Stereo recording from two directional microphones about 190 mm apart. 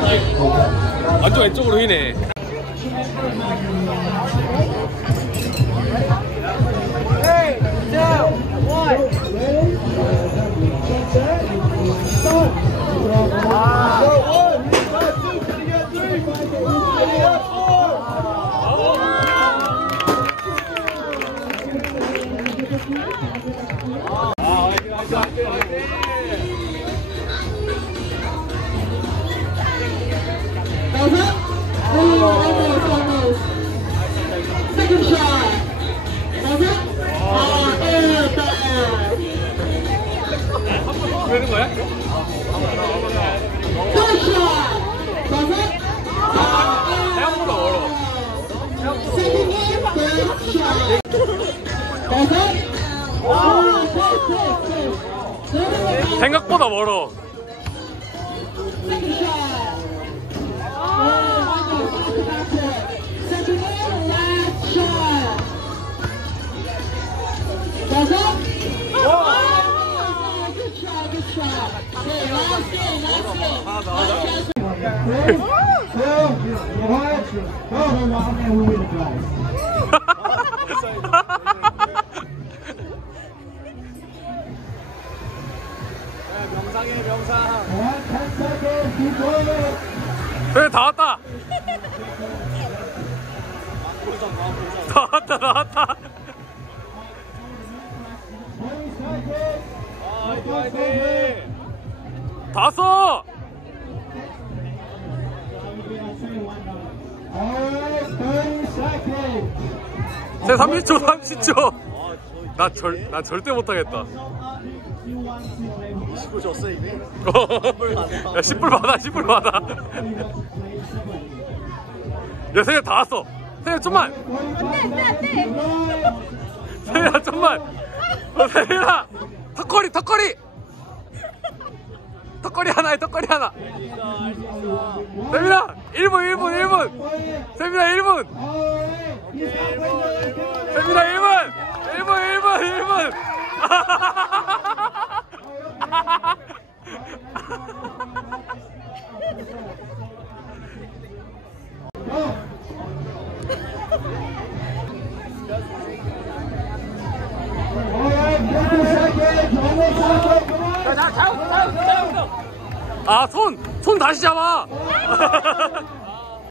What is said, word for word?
완전 왼쪽으로 휘네. Second shot. 되는 거야? First shot. 생각보다 멀어. Second game, third shot. 생각보다 멀어. Second shot. Second game, last shot. Thumbs up. Oh, good shot, good shot. Okay, last game, last game. Last game. Two, one, go. And we win the prize. 명상해, 명상. ten seconds, keep going. 그래, 다 왔다. 다 왔다, 다 왔다. 다 왔어. 세 삼십 초, 삼십 초. 나 절, 나 절대 못하겠다. 십 불 줬어 이미? 야 십 불 받아, 십 불 받아. 야 세야 다 왔어. 세야 좀만. 안돼 안돼 안돼. 세야 좀만. 어, 세야 턱걸이 턱걸이. 턱걸이 하나에 턱걸이 하나. 세민아 일 분 일 분 일 분. 세민아 일 분. 세민아 일 분. 일 분 일 분 일 분. 아, 손! 손 다시 잡아!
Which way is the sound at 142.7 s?
10° left (ahead or behind).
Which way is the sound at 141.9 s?
10° left (ahead or behind).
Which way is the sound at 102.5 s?
10° left (ahead or behind).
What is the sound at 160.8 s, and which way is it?
Chatter, 20° right (ahead or behind).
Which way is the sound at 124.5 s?
45° left (ahead or behind).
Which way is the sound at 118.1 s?
10° left (ahead or behind).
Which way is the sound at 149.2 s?
50° left (ahead or behind).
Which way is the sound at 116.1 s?
30° right (ahead or behind).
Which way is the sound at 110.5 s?
10° left (ahead or behind).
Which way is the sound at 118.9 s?
10° left (ahead or behind).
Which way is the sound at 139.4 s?
25° right (ahead or behind).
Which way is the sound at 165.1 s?
10° left (ahead or behind).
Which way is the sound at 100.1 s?
30° right (ahead or behind).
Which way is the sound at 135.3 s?
10° left (ahead or behind).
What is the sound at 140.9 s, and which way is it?
Speech, 10° left (ahead or behind).